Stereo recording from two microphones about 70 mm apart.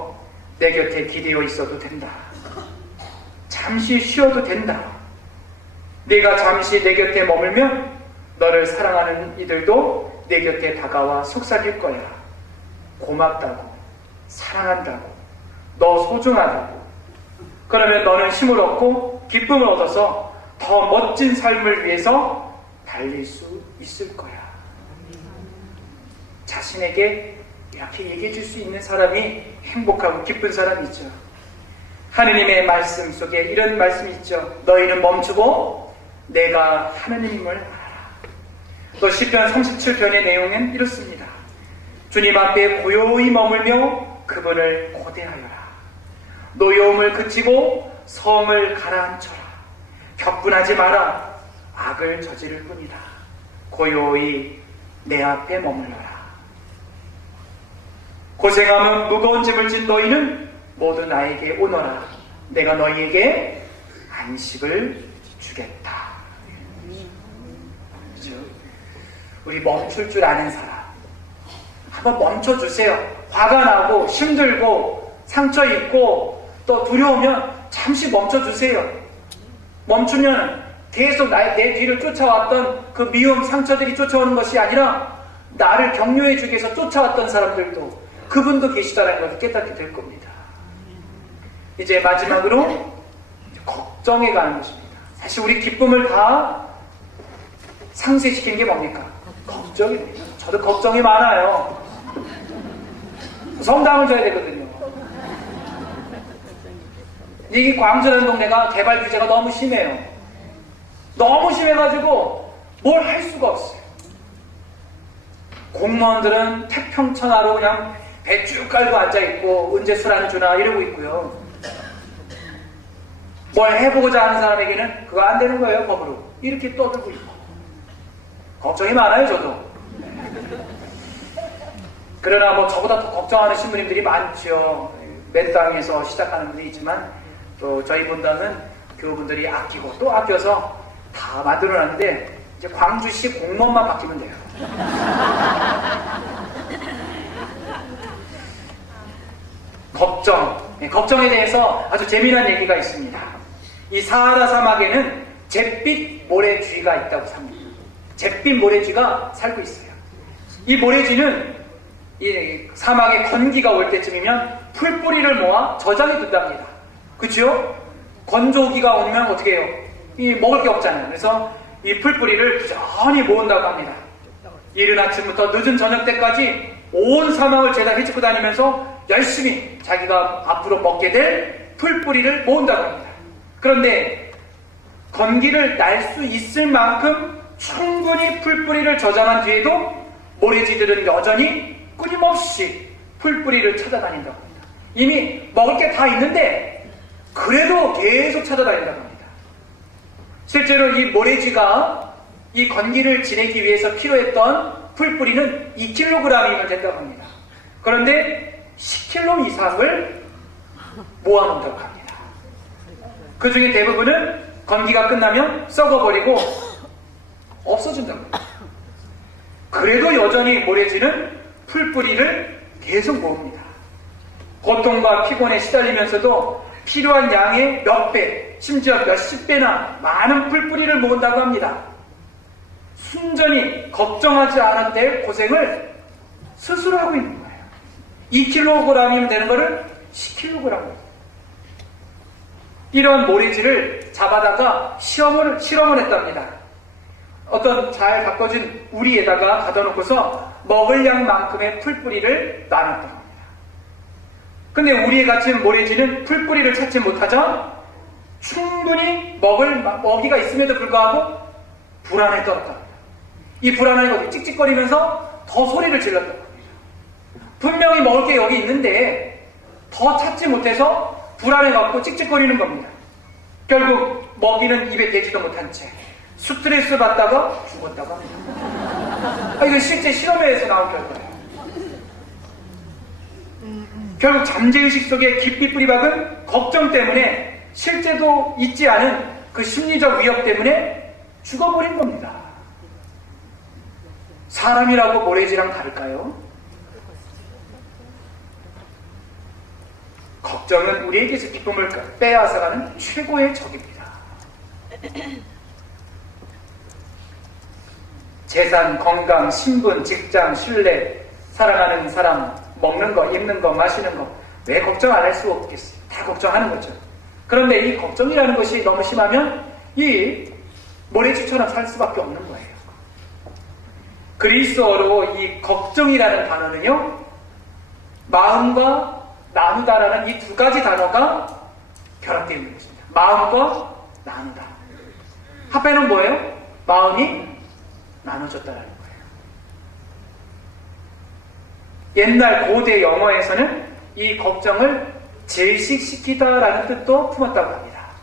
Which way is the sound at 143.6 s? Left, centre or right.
Left.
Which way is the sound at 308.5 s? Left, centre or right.
Left.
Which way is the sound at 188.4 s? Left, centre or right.
Left.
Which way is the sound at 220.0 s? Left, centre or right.
Left.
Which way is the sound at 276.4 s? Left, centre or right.
Left.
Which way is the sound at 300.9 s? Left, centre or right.
Right.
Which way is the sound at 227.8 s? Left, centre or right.
Left.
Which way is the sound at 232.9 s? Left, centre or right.
Left.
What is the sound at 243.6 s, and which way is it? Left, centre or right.
A man's voice, right.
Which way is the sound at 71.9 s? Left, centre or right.
Left.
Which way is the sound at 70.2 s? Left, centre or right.
Left.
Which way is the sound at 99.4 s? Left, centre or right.
Left.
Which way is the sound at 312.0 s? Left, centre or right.
Left.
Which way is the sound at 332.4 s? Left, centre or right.
Left.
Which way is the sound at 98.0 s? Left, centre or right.
Left.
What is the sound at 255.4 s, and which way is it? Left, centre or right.
A man's voice, left.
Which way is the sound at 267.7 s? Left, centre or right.
Right.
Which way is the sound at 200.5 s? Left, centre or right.
Left.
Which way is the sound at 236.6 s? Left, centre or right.
Left.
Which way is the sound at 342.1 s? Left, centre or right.
Left.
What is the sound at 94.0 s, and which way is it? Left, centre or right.
Speech, left.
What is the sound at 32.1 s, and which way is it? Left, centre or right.
A man's voice, left.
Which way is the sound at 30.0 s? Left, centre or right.
Left.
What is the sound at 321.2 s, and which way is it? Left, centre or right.
A man's voice, left.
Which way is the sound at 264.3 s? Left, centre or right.
Left.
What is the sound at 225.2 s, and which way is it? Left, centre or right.
A man's voice, left.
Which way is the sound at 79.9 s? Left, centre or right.
Left.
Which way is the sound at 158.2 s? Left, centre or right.
Left.